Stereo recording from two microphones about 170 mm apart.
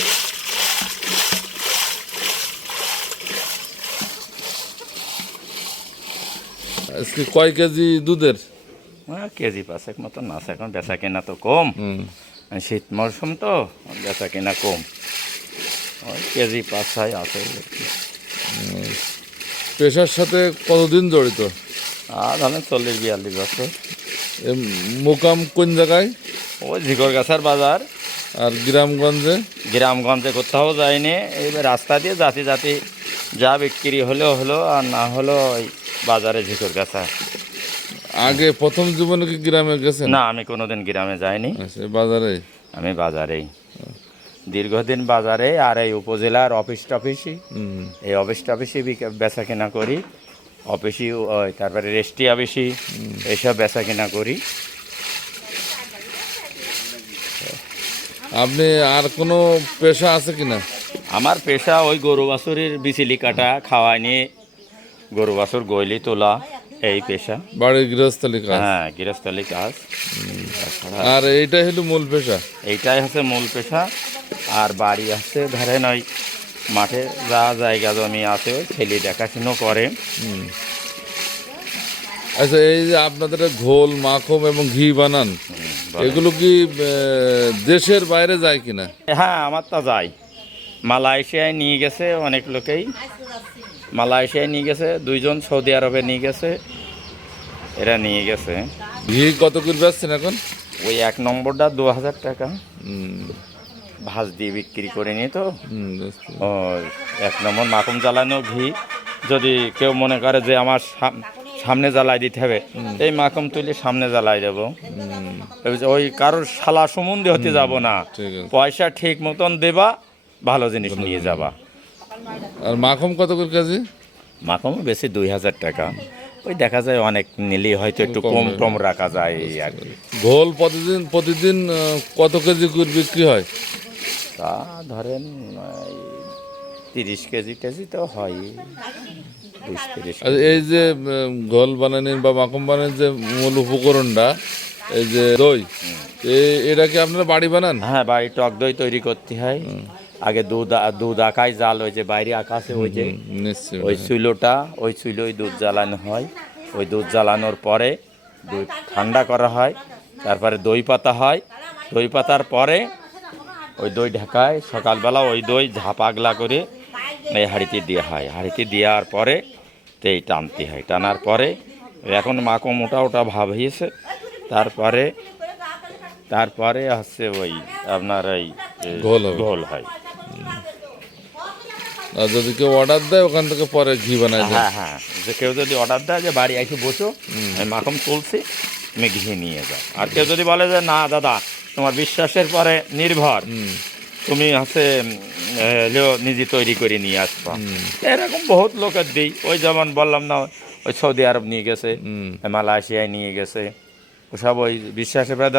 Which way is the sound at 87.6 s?
30° left (ahead or behind).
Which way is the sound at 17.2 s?
65° right (ahead or behind).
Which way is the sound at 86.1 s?
30° left (ahead or behind).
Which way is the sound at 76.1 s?
65° right (ahead or behind).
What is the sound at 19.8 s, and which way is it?
Speech, 30° left (ahead or behind).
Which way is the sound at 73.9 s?
65° right (ahead or behind).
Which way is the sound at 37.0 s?
65° right (ahead or behind).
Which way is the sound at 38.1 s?
25° left (ahead or behind).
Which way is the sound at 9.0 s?
5° right (ahead or behind).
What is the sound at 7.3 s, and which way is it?
Speech, 30° left (ahead or behind).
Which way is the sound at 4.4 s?
25° right (ahead or behind).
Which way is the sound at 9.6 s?
5° right (ahead or behind).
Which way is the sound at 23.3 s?
60° right (ahead or behind).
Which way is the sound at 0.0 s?
Centre (ahead or behind).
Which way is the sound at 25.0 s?
25° left (ahead or behind).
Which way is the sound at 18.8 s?
60° right (ahead or behind).